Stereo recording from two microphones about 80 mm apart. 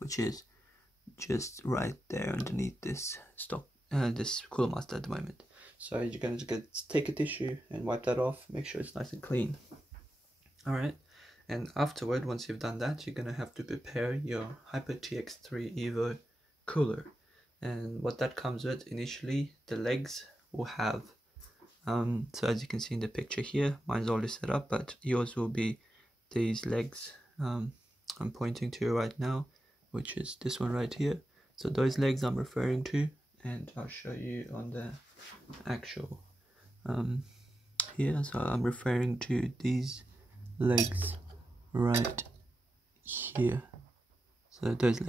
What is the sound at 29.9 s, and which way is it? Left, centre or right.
Speech, centre.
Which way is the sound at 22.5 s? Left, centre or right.
Centre.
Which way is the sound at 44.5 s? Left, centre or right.
Centre.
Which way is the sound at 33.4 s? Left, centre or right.
Left.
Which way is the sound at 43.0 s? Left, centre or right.
Right.